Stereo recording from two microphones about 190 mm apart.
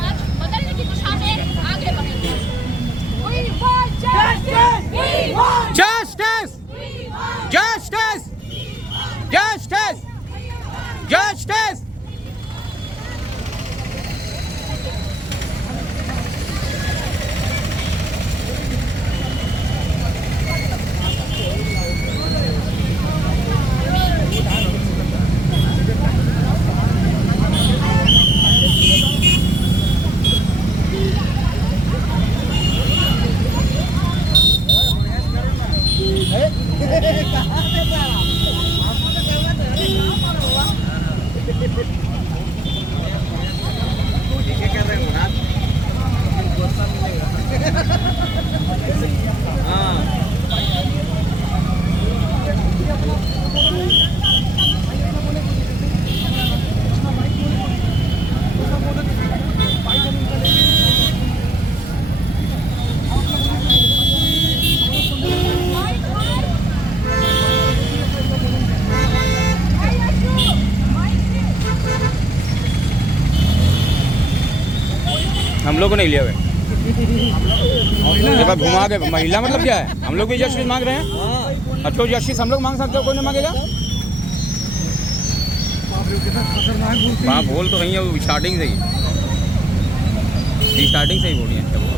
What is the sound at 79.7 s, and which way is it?
Speech, centre (ahead or behind).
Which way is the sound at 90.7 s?
Centre (ahead or behind).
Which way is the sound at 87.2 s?
5° left (ahead or behind).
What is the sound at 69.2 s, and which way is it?
Vehicle, 55° left (ahead or behind).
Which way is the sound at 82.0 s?
5° left (ahead or behind).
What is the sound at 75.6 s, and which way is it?
Speech, 5° left (ahead or behind).